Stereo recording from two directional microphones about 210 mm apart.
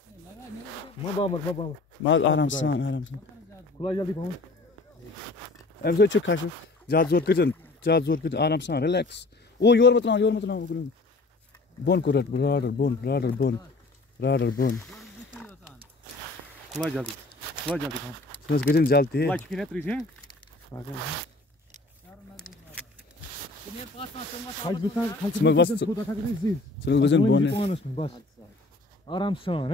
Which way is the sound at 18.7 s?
50° left (ahead or behind).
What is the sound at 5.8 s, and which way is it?
Speech, 50° left (ahead or behind).